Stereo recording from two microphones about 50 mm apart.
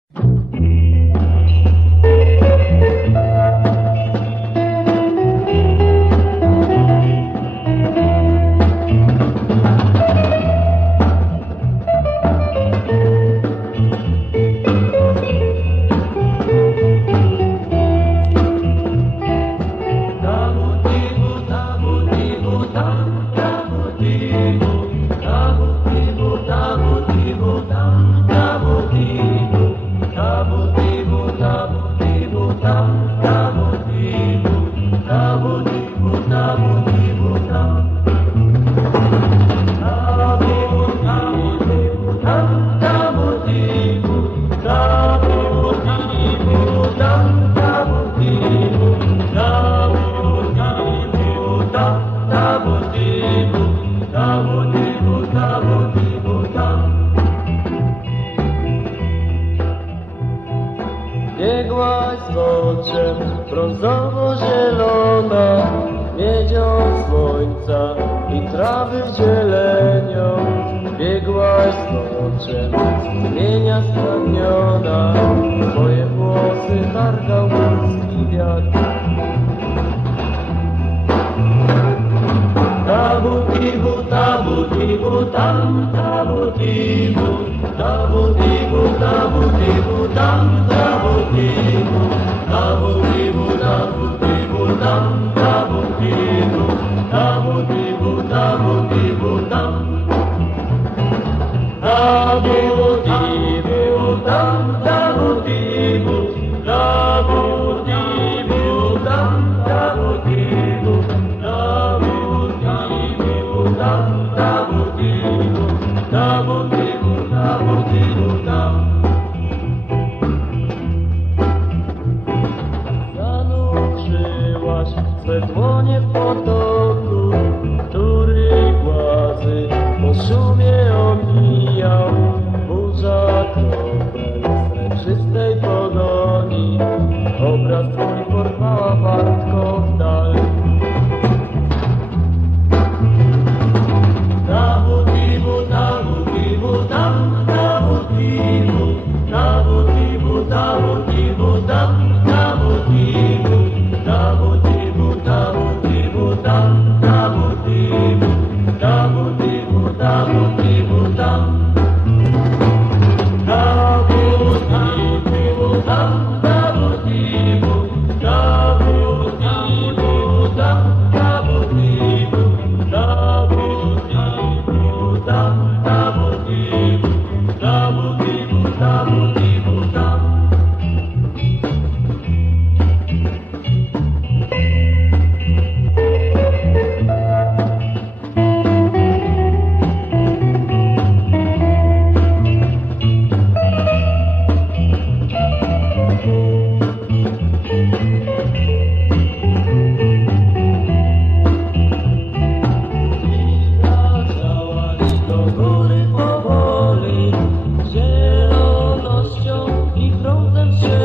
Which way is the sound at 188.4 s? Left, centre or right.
Left.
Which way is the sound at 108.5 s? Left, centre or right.
Left.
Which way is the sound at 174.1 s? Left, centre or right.
Left.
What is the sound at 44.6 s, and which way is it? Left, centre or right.
Music, left.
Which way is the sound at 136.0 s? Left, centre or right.
Left.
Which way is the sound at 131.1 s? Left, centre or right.
Left.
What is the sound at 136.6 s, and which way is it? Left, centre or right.
Music, left.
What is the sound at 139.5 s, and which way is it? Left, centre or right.
Music, centre.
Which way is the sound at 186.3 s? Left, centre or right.
Left.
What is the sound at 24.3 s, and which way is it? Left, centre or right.
Music, left.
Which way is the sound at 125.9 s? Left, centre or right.
Left.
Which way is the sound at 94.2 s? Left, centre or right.
Left.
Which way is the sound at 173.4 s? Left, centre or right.
Left.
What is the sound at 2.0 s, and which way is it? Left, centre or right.
Music, left.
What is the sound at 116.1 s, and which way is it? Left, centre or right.
Music, left.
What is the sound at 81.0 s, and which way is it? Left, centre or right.
Music, left.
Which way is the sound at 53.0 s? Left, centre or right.
Left.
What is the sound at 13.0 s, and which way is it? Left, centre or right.
Music, left.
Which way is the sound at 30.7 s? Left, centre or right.
Left.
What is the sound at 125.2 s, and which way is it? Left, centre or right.
Music, left.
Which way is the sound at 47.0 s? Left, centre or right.
Left.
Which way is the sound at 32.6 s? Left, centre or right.
Left.